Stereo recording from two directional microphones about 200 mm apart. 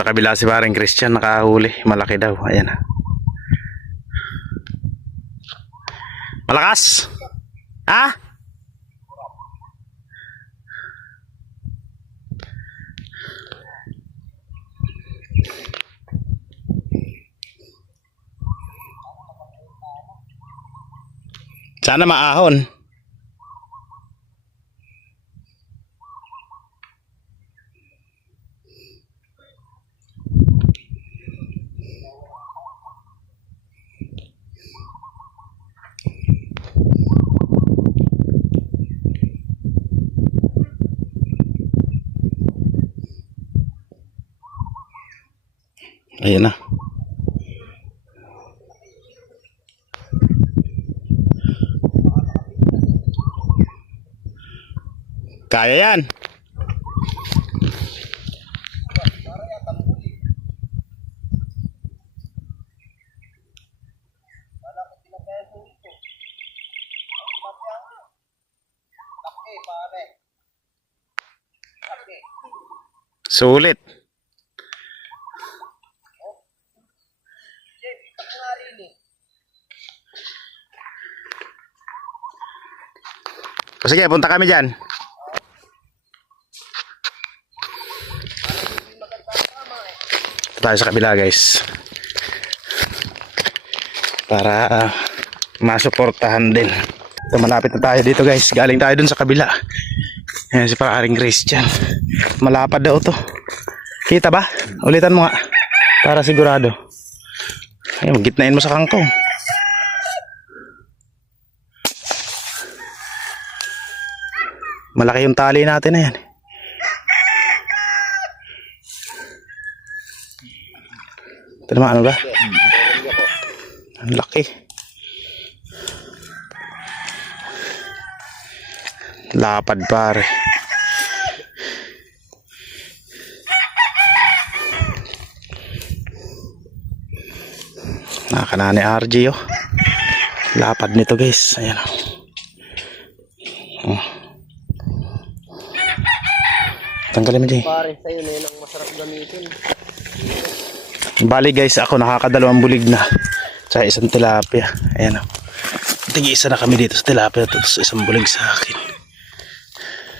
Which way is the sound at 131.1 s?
Centre (ahead or behind).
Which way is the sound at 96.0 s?
Centre (ahead or behind).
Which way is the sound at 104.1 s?
10° left (ahead or behind).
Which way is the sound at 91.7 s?
50° right (ahead or behind).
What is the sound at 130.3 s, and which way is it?
Chicken, 15° left (ahead or behind).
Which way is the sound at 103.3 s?
65° right (ahead or behind).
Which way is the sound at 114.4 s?
5° left (ahead or behind).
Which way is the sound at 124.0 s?
15° left (ahead or behind).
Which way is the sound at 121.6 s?
15° left (ahead or behind).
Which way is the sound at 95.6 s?
15° left (ahead or behind).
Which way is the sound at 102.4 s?
Centre (ahead or behind).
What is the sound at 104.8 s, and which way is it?
Chicken, 15° left (ahead or behind).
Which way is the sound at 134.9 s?
50° right (ahead or behind).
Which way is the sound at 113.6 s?
20° right (ahead or behind).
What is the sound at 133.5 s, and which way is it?
Chicken, 15° left (ahead or behind).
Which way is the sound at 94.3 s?
30° left (ahead or behind).